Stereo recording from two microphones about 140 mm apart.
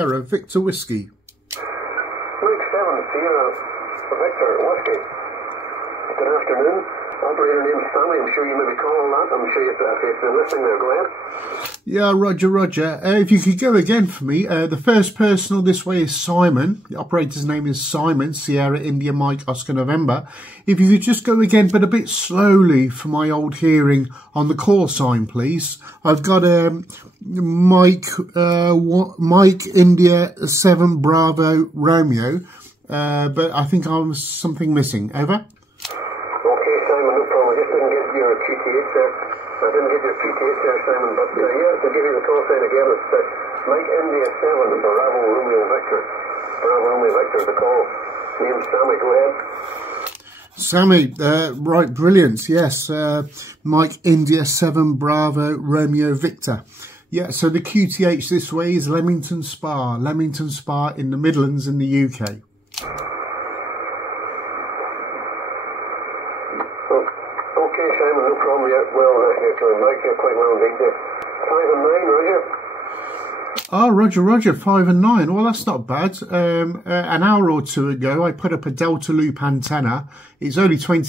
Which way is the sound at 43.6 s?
20° right (ahead or behind).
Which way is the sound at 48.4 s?
15° right (ahead or behind).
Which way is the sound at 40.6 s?
10° right (ahead or behind).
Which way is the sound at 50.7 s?
20° right (ahead or behind).